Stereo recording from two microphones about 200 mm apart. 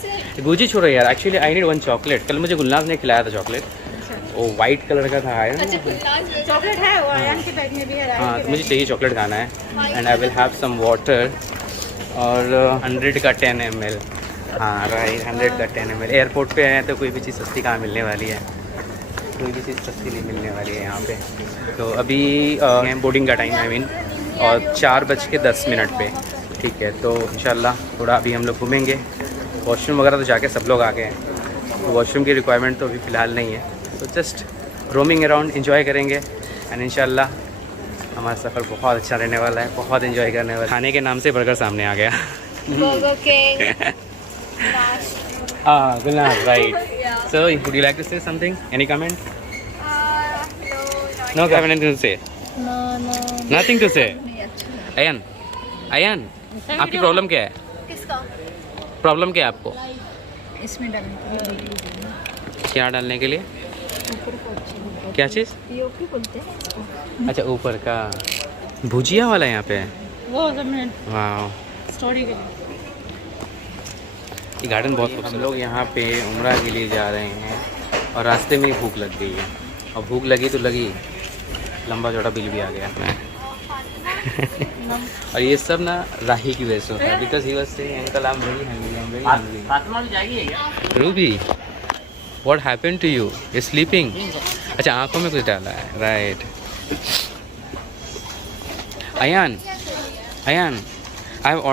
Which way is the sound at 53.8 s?
5° left (ahead or behind).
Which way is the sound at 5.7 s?
30° left (ahead or behind).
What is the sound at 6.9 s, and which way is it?
Speech, 15° left (ahead or behind).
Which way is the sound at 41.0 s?
30° right (ahead or behind).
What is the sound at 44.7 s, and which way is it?
Speech, 30° left (ahead or behind).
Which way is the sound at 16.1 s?
10° left (ahead or behind).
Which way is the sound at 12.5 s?
10° left (ahead or behind).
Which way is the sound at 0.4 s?
10° left (ahead or behind).